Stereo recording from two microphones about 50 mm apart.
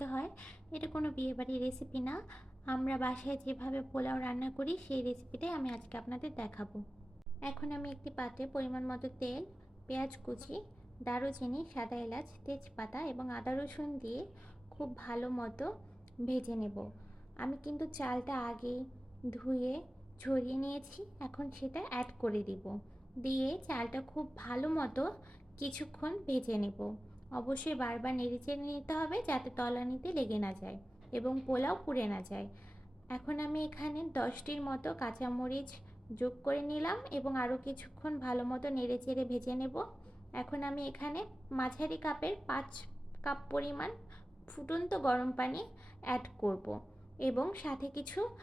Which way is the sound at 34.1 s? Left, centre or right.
Left.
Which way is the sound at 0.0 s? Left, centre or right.
Left.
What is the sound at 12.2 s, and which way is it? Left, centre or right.
A woman's voice, centre.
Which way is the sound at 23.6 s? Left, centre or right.
Left.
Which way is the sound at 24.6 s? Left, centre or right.
Left.